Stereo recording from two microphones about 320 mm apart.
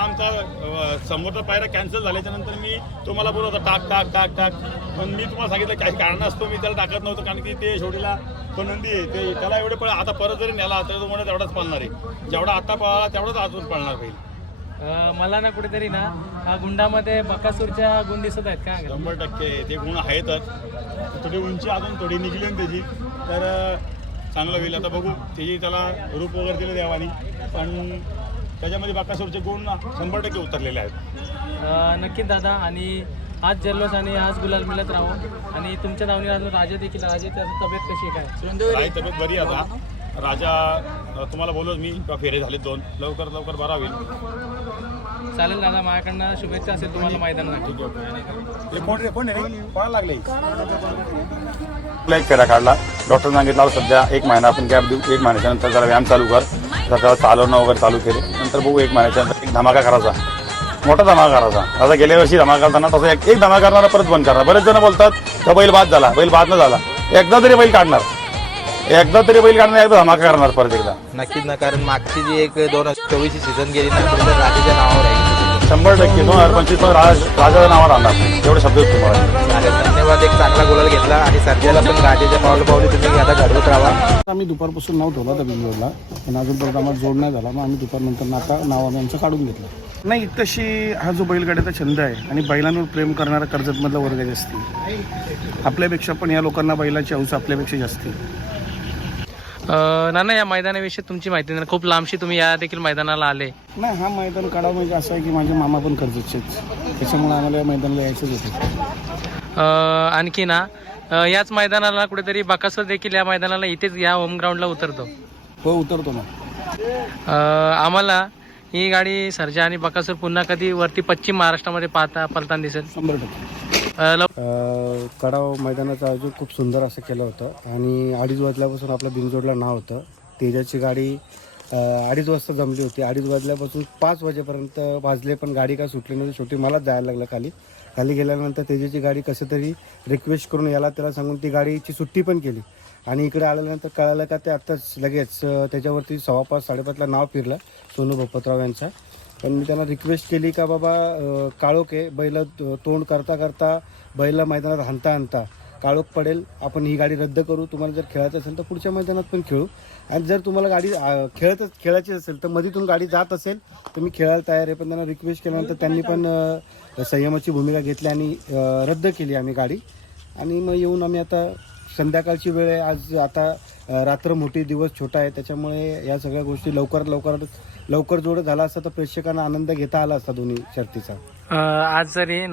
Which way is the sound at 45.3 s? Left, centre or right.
Left.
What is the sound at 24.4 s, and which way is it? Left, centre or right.
Speech, centre.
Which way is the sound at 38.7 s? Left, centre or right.
Centre.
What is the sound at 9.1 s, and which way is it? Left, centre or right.
A man's voice, centre.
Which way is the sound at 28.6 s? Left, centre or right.
Centre.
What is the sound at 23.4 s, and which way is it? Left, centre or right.
Vehicle, centre.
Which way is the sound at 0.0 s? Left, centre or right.
Centre.